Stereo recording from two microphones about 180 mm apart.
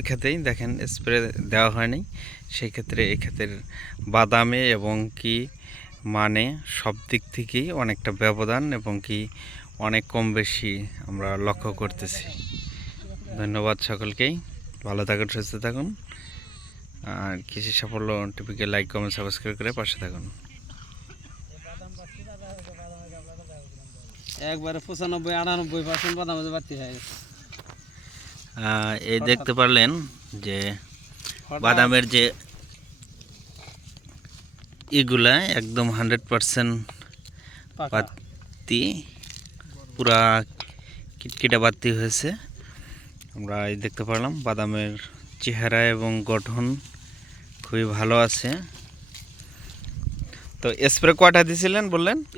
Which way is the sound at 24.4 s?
35° left (ahead or behind).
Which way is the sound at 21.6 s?
50° right (ahead or behind).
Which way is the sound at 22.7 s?
50° right (ahead or behind).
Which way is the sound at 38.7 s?
Centre (ahead or behind).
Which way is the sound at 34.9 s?
5° left (ahead or behind).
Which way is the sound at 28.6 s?
5° right (ahead or behind).